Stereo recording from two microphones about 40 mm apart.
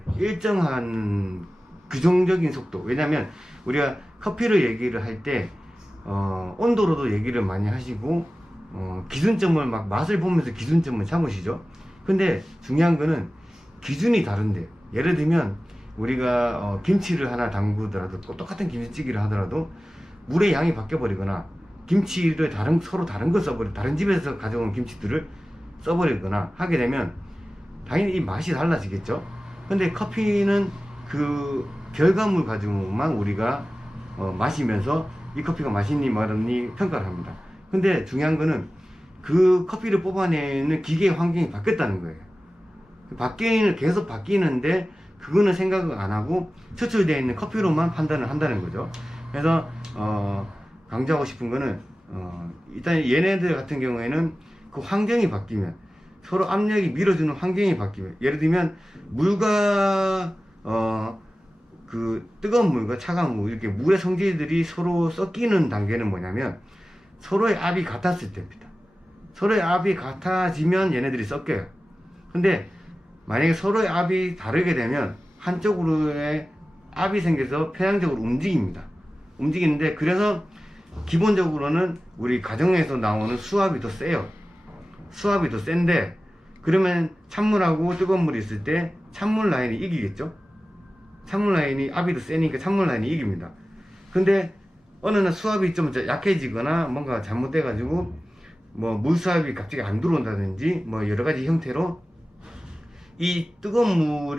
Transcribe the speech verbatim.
일정한 규정적인 속도. 왜냐면 우리가 커피를 얘기를 할 때 어, 온도로도 얘기를 많이 하시고 어, 기준점을 막 맛을 보면서 기준점을 잡으시죠. 근데 중요한 거는 기준이 다른데, 예를 들면 우리가 어, 김치를 하나 담그더라도 똑같은 김치찌개를 하더라도 물의 양이 바뀌어 버리거나 김치를 다른 서로 다른 거 써버리 다른 집에서 가져온 김치들을 써버리거나 하게 되면 당연히 이 맛이 달라지겠죠. 근데 커피는 그 결과물 가지고만 우리가 어, 마시면서 이 커피가 맛있니 말았니 평가를 합니다. 근데 중요한 거는 그 커피를 뽑아내는 기계의 환경이 바뀌었다는 거예요. 바뀌는, 계속 바뀌는데 그거는 생각을 안 하고 추출되어 있는 커피로만 판단을 한다는 거죠. 그래서 어, 강조하고 싶은 거는 어, 일단 얘네들 같은 경우에는 그 환경이 바뀌면, 서로 압력이 밀어주는 환경이 바뀌면, 예를 들면 물과 어, 그 뜨거운 물과 차가운 물, 이렇게 물의 성질들이 서로 섞이는 단계는 뭐냐면 서로의 압이 같았을 때입니다. 서로의 압이 같아지면 얘네들이 섞여요. 근데 만약에 서로의 압이 다르게 되면 한쪽으로의 압이 생겨서 편향적으로 움직입니다. 움직이는데, 그래서 기본적으로는 우리 가정에서 나오는 수압이 더 세요. 수압이 더 센데, 그러면 찬물하고 뜨거운 물이 있을 때 찬물 라인이 이기겠죠. 찬물 라인이 압이 더 세니까 찬물 라인이 이깁니다. 근데 어느 날 수압이 좀 약해지거나 뭔가 잘못돼 가지고 뭐 물수압이 갑자기 안 들어온다든지 뭐 여러 가지 형태로 이 뜨거운 물이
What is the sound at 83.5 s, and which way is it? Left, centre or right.
Speech, centre.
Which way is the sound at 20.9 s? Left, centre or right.
Centre.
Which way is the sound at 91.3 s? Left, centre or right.
Centre.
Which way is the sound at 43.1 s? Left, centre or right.
Centre.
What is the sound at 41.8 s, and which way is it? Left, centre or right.
Speech, centre.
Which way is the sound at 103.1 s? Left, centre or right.
Centre.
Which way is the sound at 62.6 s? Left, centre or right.
Centre.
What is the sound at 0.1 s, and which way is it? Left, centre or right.
Speech, centre.